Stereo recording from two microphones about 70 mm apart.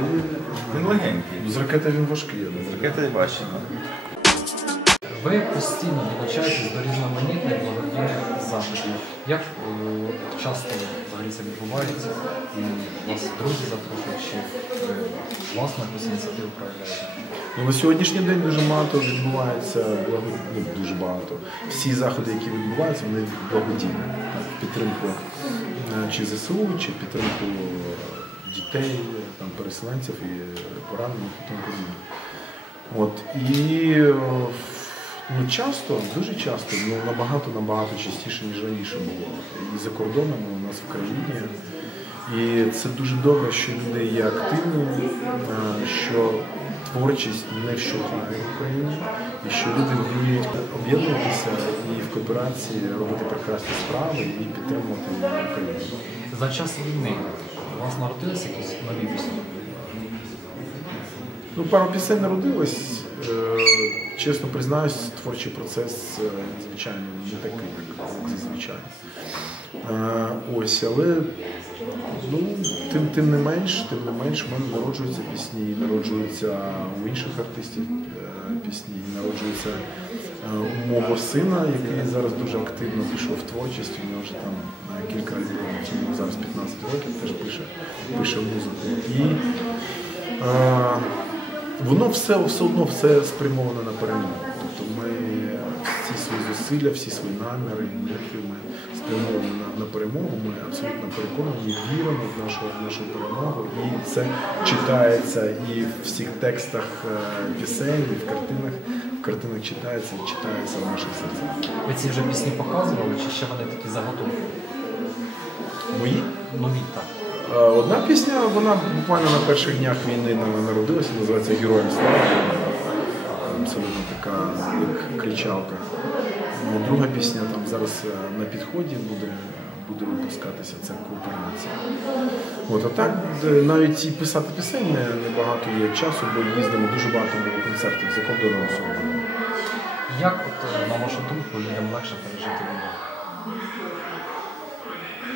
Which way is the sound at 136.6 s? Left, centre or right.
Centre.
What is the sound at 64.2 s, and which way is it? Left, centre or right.
Speech, centre.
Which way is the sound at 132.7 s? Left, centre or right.
Centre.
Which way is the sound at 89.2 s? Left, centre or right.
Centre.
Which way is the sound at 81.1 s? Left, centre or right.
Centre.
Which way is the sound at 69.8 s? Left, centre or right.
Centre.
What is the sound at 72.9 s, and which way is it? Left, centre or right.
Speech, centre.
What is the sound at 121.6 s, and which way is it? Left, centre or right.
Speech, centre.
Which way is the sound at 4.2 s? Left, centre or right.
Centre.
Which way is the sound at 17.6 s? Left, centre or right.
Centre.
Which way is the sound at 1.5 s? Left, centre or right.
Centre.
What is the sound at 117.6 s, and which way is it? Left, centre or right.
Speech, centre.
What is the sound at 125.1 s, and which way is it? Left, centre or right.
A man's voice, centre.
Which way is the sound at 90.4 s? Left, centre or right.
Centre.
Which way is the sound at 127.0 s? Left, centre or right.
Centre.